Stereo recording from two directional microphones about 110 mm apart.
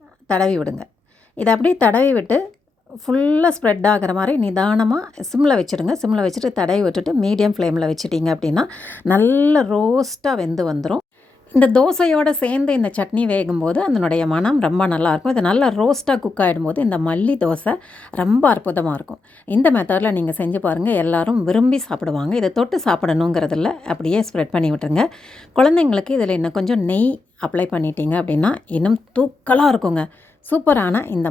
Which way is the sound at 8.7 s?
15° left (ahead or behind).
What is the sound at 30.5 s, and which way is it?
Speech, 15° left (ahead or behind).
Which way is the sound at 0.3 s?
5° left (ahead or behind).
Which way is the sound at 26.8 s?
15° left (ahead or behind).